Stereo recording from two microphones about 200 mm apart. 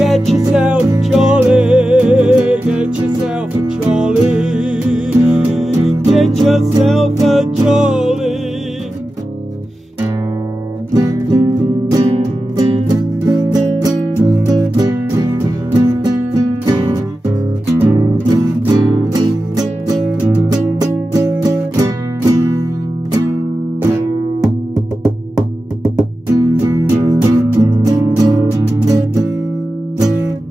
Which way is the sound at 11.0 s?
20° right (ahead or behind).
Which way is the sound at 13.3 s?
20° right (ahead or behind).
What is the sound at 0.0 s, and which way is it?
Music, centre (ahead or behind).